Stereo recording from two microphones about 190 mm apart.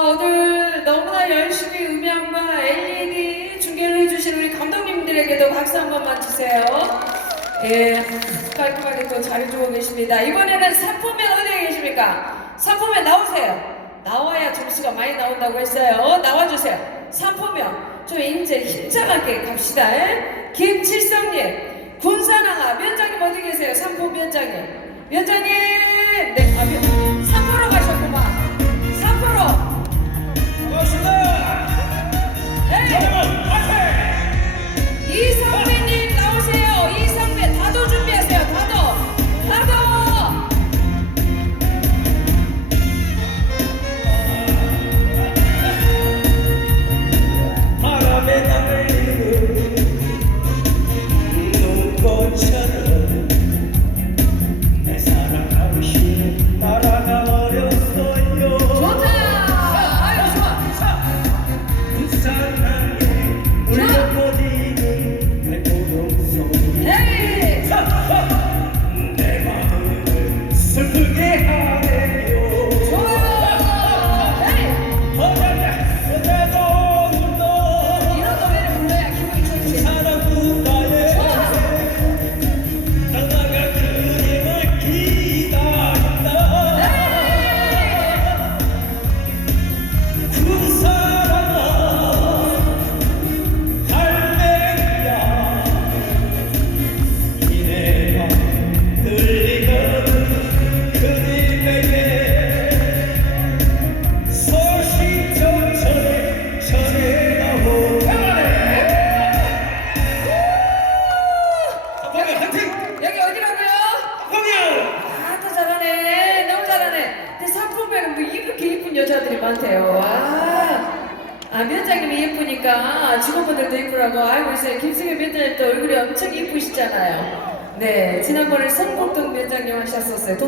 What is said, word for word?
오늘 너무나 열심히 음향과 엘이디 중계를 해주신 우리 감독님들에게도 박수 한 번만 주세요. 예, 깔끔하게 또 잘해주고 계십니다. 이번에는 사포맨 어디에 계십니까? 사포맨 나오세요. 나와야 점수가 많이 나온다고 했어요. 나와주세요. 사포면 좀 이제 힘차게 갑시다. 김칠성님, 군산항아 면장님 어디 계세요? 삼포 면장님. 면장님, 네, 아, 면, 삼포로 가셨구만. 삼포로. 고맙습니다. 네. 이성배님 나오세요. 이성배 다도 준비하세요. 다도. 다도. 바람에 날리는 눈꽃처럼 내 사랑 당신 날아가 버렸어요. 좋다. 아유 좋아. 군산항에 울려 퍼지는 발고동 소리 내 마음을 슬프게 하네요. 좋아. 어제도 많대요. 아, 아 면장님이 예쁘니까 직원분들도 예쁘라고. 아이고 있어요. 김승현 면장님도 얼굴이 엄청 예쁘시잖아요. 네, 지난번에 성복동 면장님 하셨었어요.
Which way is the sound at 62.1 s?
55° left (ahead or behind).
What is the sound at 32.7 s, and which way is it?
Music, 30° left (ahead or behind).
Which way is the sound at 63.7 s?
50° left (ahead or behind).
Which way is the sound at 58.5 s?
45° left (ahead or behind).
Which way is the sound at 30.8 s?
30° left (ahead or behind).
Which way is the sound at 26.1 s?
35° left (ahead or behind).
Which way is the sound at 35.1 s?
35° left (ahead or behind).